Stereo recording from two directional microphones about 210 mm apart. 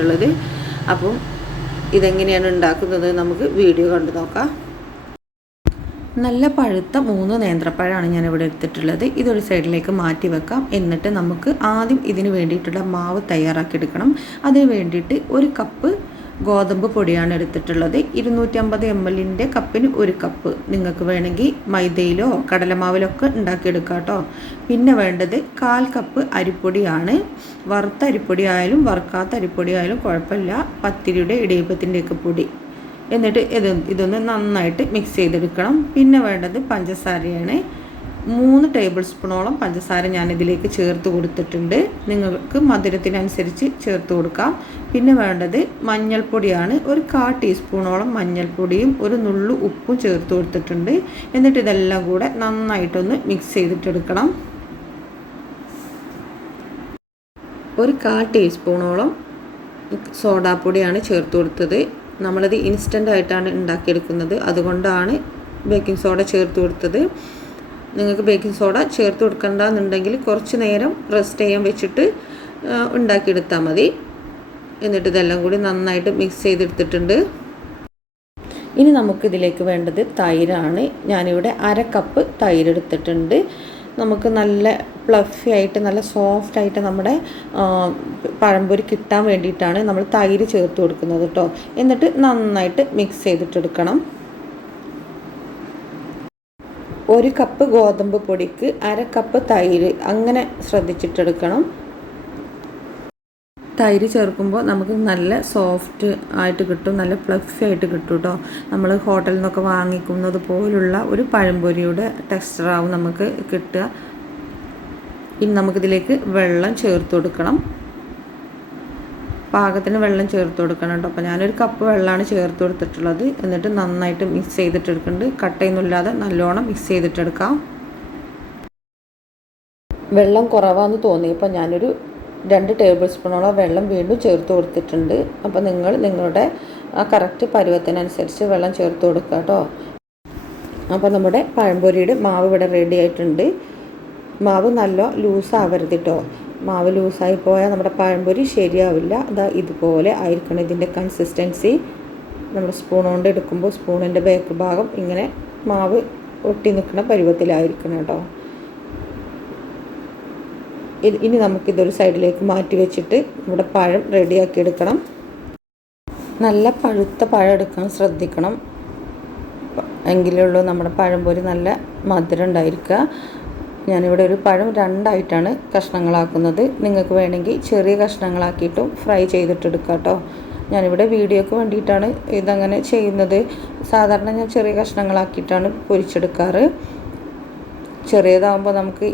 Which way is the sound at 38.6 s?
5° left (ahead or behind).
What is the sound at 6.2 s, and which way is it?
Speech, centre (ahead or behind).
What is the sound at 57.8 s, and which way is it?
Speech, 5° left (ahead or behind).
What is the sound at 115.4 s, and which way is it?
A woman's voice, 10° right (ahead or behind).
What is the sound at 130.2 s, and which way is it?
A woman's voice, 5° right (ahead or behind).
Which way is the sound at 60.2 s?
Centre (ahead or behind).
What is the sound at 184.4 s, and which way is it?
A woman's voice, centre (ahead or behind).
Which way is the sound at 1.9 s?
5° right (ahead or behind).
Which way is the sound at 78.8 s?
10° right (ahead or behind).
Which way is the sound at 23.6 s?
5° left (ahead or behind).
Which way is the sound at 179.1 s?
Centre (ahead or behind).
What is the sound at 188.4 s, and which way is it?
Speech, 20° left (ahead or behind).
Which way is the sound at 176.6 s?
Centre (ahead or behind).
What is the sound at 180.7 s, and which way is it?
A woman's voice, centre (ahead or behind).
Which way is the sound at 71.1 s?
Centre (ahead or behind).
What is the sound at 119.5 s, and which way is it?
Speech, 5° right (ahead or behind).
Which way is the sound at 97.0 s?
5° right (ahead or behind).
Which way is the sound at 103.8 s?
5° right (ahead or behind).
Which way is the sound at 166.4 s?
5° right (ahead or behind).